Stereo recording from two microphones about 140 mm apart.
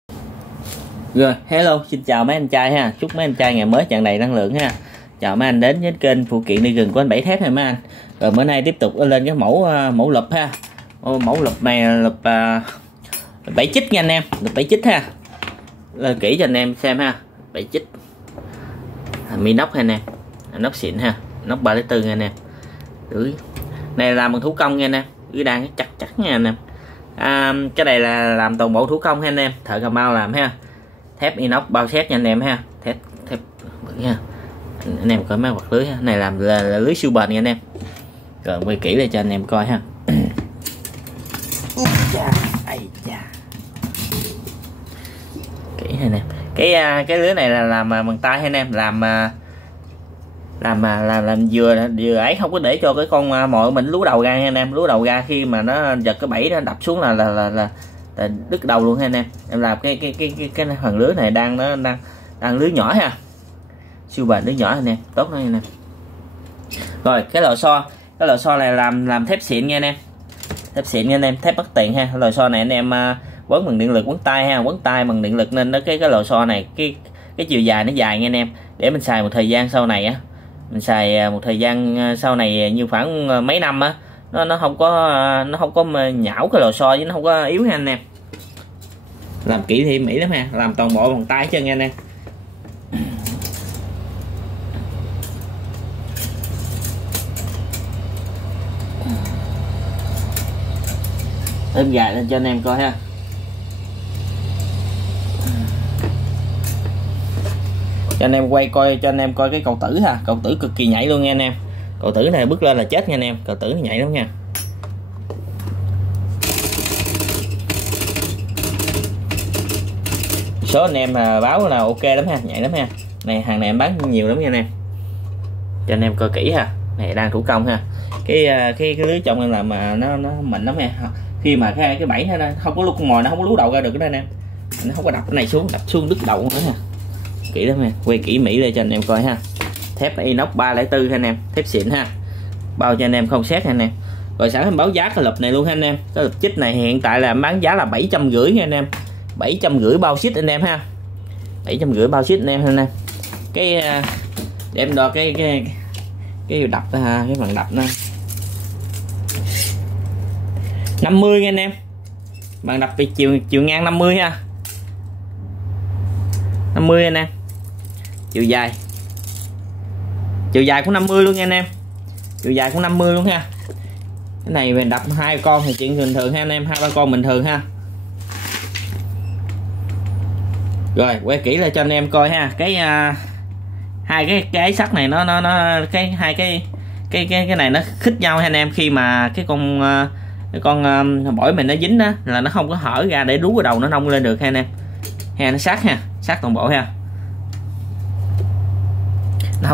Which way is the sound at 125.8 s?
10° right (ahead or behind).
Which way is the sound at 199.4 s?
15° right (ahead or behind).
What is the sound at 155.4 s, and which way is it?
Speech, 45° right (ahead or behind).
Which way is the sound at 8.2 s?
50° right (ahead or behind).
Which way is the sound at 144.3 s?
40° right (ahead or behind).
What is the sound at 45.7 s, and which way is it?
Speech, 10° right (ahead or behind).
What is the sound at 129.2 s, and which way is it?
A man's voice, 50° right (ahead or behind).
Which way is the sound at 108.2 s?
35° right (ahead or behind).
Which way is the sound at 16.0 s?
10° right (ahead or behind).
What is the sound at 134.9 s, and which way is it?
Speech, 75° right (ahead or behind).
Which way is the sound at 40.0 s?
25° right (ahead or behind).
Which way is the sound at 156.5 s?
35° right (ahead or behind).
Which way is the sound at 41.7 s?
20° right (ahead or behind).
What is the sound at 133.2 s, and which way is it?
Speech, 75° right (ahead or behind).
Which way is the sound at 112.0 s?
60° right (ahead or behind).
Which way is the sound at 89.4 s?
45° right (ahead or behind).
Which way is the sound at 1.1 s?
25° right (ahead or behind).